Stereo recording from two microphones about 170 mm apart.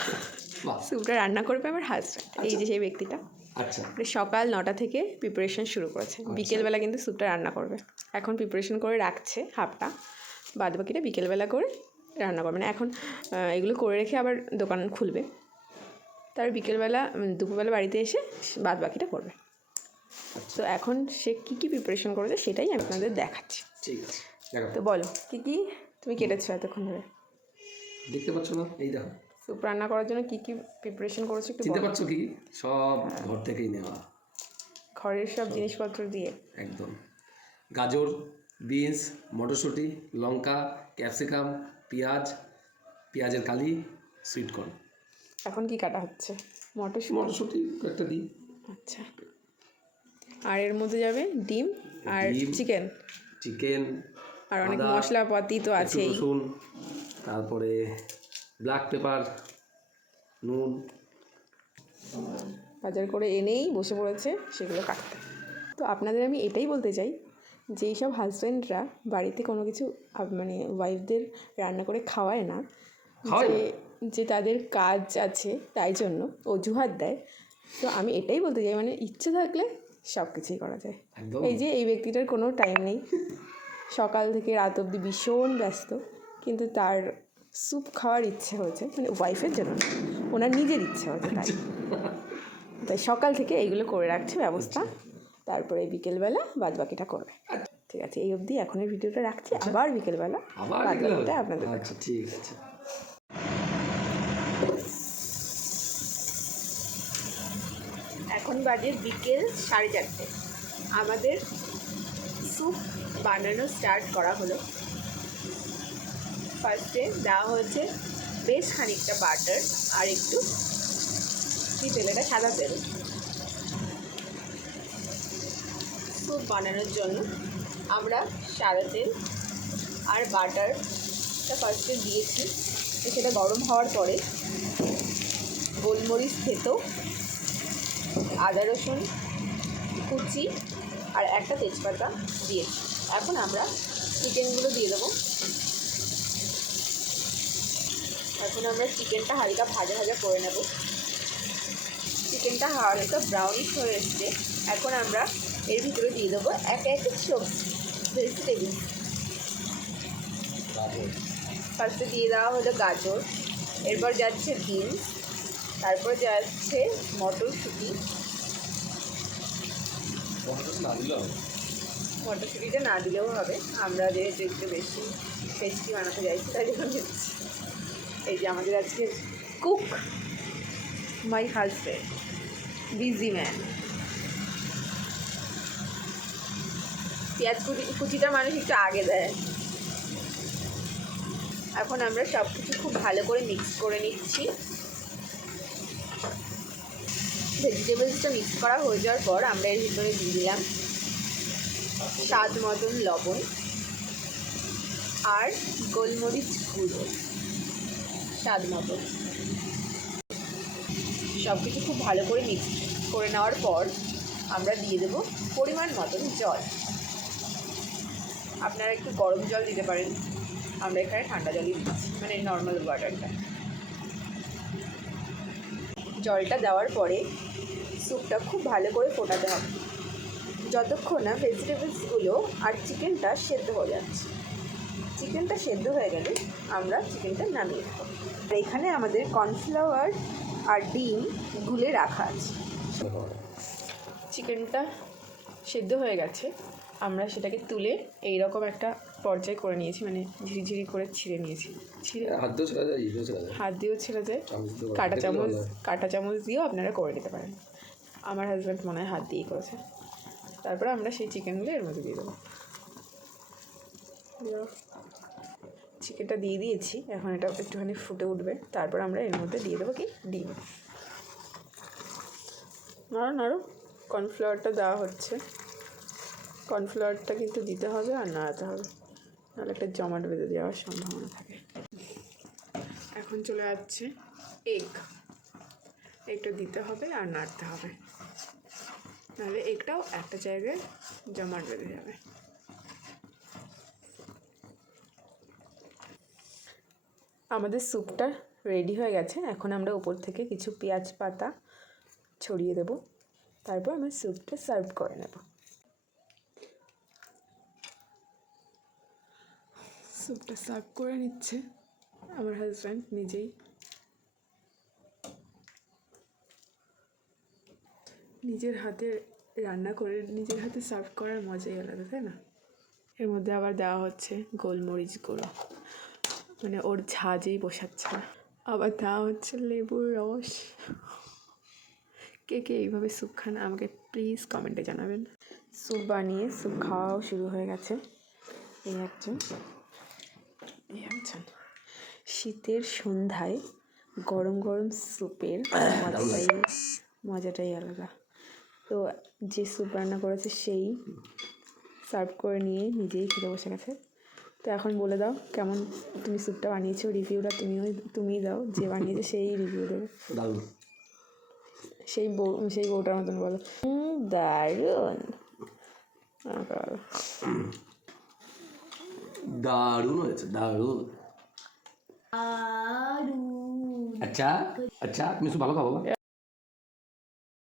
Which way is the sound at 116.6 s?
40° right (ahead or behind).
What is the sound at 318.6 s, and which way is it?
Speech, 65° right (ahead or behind).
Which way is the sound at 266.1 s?
10° right (ahead or behind).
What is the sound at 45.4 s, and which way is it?
Speech, 20° left (ahead or behind).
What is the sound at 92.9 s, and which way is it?
A woman's voice, 15° left (ahead or behind).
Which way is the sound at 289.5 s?
50° right (ahead or behind).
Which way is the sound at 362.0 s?
20° left (ahead or behind).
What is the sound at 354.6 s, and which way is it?
Speech, 15° left (ahead or behind).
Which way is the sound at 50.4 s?
45° left (ahead or behind).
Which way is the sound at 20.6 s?
10° left (ahead or behind).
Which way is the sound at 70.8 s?
20° left (ahead or behind).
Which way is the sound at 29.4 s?
Centre (ahead or behind).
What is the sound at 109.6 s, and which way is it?
Speech, 45° right (ahead or behind).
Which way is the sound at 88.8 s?
35° left (ahead or behind).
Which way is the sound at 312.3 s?
65° right (ahead or behind).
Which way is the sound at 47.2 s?
35° left (ahead or behind).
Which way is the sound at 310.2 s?
75° right (ahead or behind).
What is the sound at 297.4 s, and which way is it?
Speech, 10° right (ahead or behind).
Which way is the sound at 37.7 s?
75° left (ahead or behind).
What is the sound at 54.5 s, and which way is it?
A woman's voice, 50° left (ahead or behind).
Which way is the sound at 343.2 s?
5° left (ahead or behind).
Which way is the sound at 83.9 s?
20° left (ahead or behind).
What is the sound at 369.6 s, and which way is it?
Speech, 10° left (ahead or behind).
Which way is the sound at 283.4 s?
50° right (ahead or behind).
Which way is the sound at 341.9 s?
5° left (ahead or behind).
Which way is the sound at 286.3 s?
55° right (ahead or behind).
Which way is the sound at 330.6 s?
55° right (ahead or behind).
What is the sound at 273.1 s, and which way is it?
Speech, 10° right (ahead or behind).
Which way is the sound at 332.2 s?
55° right (ahead or behind).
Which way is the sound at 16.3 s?
5° left (ahead or behind).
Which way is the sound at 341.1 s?
5° left (ahead or behind).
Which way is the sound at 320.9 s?
80° right.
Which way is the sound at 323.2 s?
50° right (ahead or behind).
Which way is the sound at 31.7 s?
70° left (ahead or behind).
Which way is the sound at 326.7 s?
55° right (ahead or behind).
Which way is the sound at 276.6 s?
15° right (ahead or behind).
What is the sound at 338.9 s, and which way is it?
Speech, 15° left (ahead or behind).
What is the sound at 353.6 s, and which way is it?
Speech, 10° left (ahead or behind).